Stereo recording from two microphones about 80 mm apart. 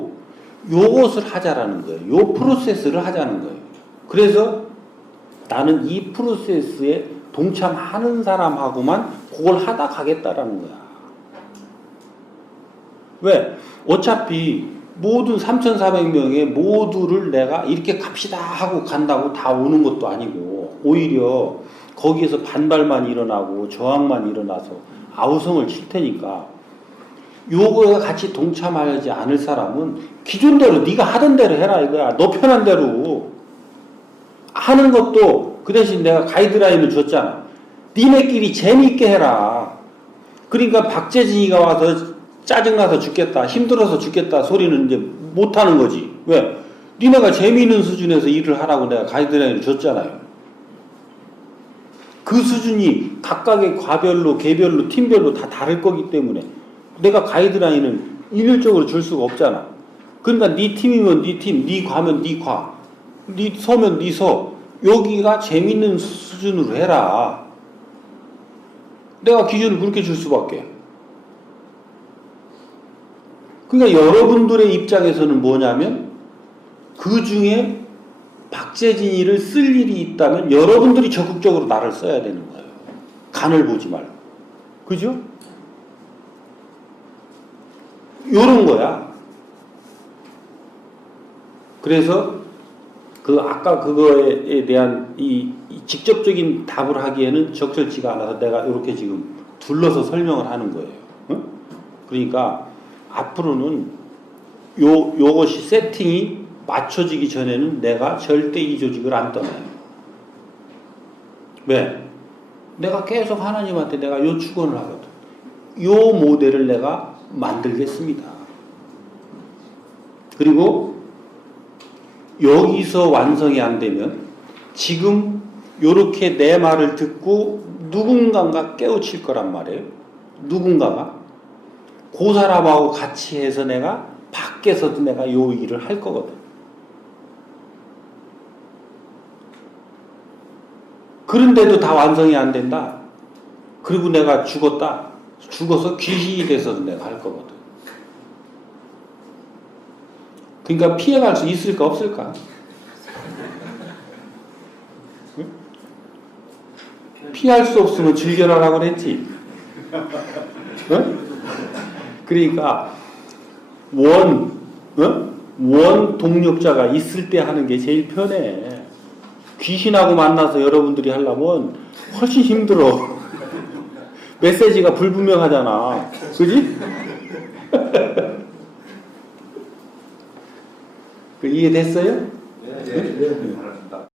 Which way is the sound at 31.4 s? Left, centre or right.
Centre.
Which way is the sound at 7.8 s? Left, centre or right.
Centre.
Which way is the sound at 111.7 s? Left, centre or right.
Centre.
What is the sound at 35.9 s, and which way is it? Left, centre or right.
A man's voice, centre.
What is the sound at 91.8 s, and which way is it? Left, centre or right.
Speech, centre.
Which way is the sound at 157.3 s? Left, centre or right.
Centre.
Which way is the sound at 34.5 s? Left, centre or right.
Centre.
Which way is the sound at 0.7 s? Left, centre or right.
Centre.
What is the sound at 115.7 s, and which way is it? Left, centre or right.
A man's voice, centre.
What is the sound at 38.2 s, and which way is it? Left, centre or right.
A man's voice, centre.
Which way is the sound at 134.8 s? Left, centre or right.
Centre.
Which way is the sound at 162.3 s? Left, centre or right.
Centre.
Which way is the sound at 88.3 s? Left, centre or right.
Centre.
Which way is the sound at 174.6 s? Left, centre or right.
Centre.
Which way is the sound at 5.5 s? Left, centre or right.
Centre.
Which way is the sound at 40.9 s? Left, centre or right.
Centre.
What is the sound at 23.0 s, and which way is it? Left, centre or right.
A man's voice, centre.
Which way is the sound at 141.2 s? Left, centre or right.
Centre.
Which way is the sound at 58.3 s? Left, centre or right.
Left.